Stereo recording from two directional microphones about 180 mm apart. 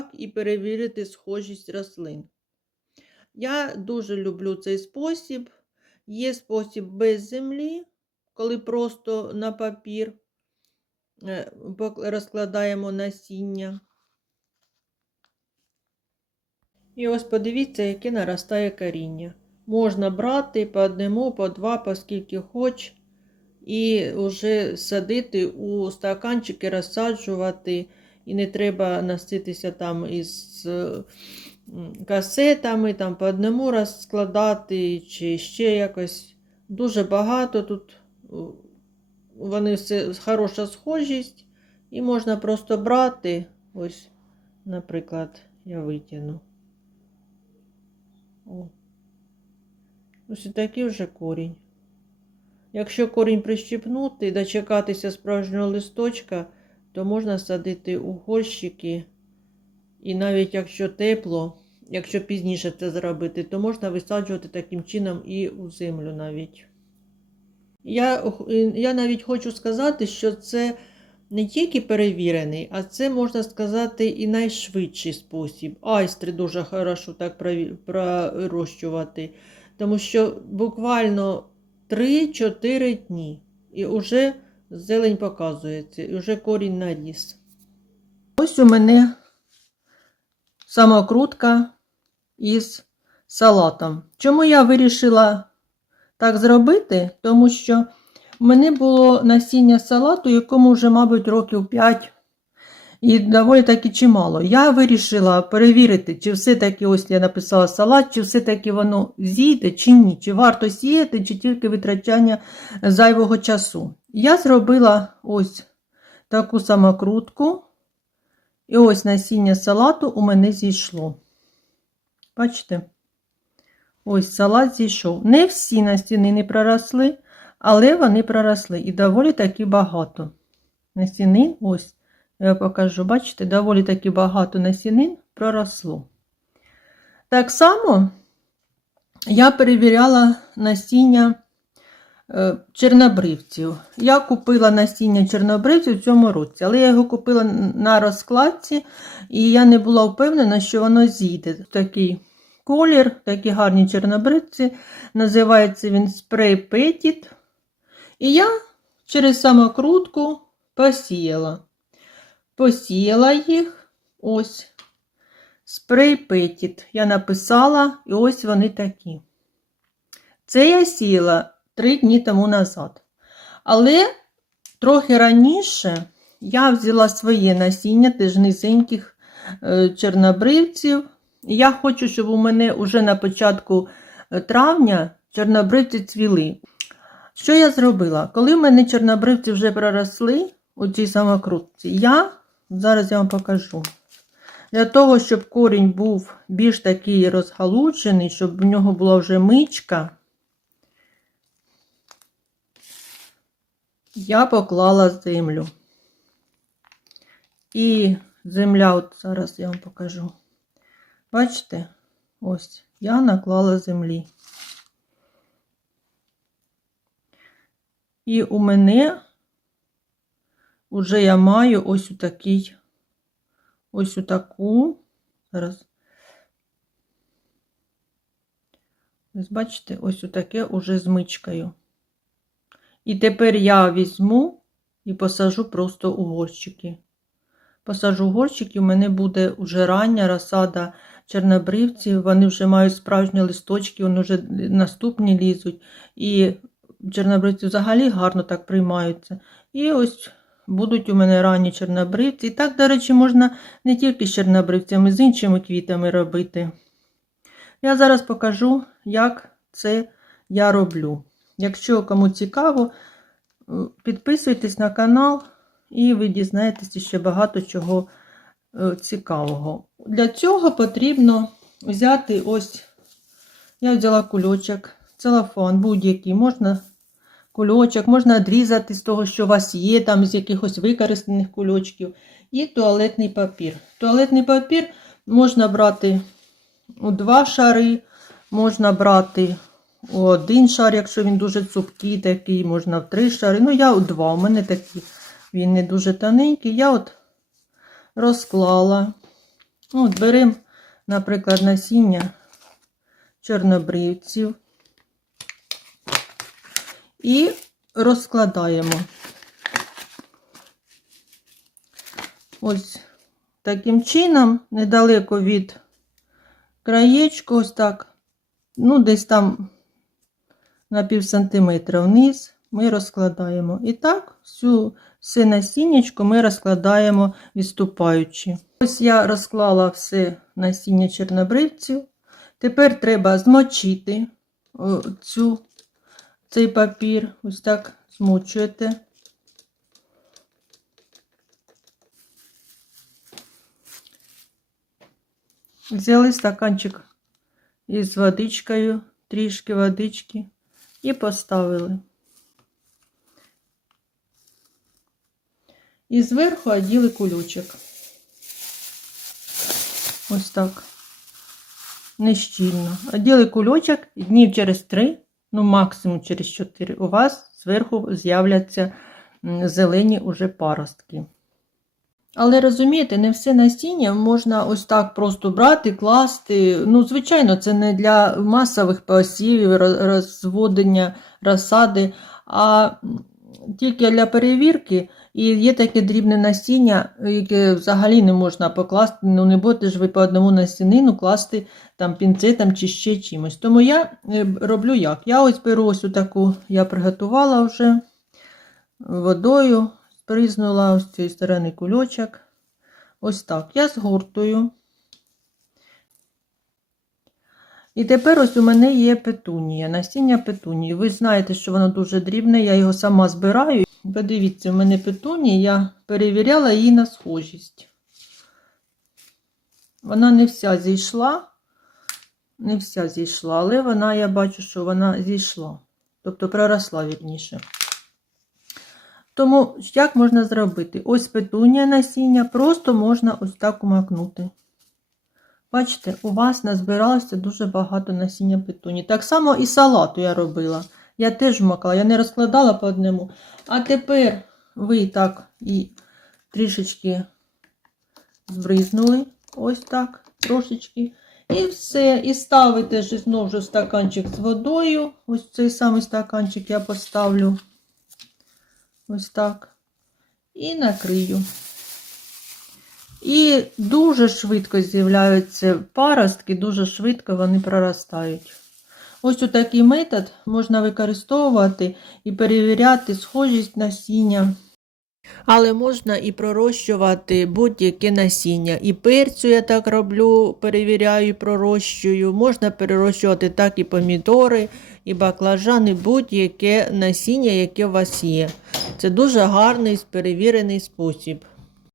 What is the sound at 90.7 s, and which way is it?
Speech, 20° left (ahead or behind).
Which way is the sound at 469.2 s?
25° left (ahead or behind).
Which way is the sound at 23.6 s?
5° right (ahead or behind).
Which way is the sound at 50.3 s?
5° right (ahead or behind).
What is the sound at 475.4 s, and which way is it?
Speech, 55° right (ahead or behind).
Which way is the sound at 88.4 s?
20° left (ahead or behind).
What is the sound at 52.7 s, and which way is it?
Speech, 5° right (ahead or behind).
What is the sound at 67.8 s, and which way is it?
Speech, centre (ahead or behind).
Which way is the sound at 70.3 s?
Centre (ahead or behind).